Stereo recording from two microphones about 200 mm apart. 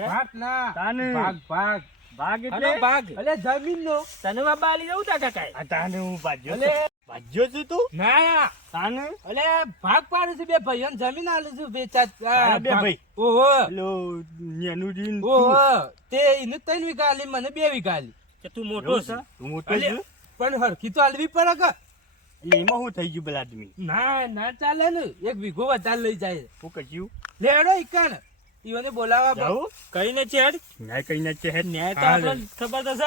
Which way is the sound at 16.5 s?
35° right (ahead or behind).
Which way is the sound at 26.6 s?
15° left (ahead or behind).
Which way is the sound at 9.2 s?
40° right (ahead or behind).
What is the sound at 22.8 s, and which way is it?
Speech, 15° left (ahead or behind).